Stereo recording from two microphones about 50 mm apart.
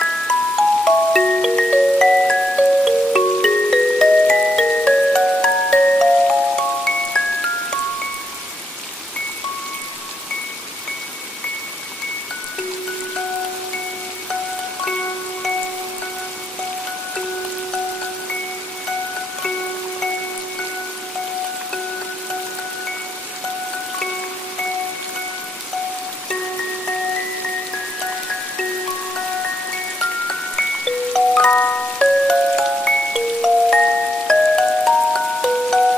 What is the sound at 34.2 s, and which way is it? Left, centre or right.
Glockenspiel, centre.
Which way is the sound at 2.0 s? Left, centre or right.
Centre.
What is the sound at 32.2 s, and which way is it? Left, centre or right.
Glockenspiel, centre.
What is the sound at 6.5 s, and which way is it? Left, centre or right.
Chime, centre.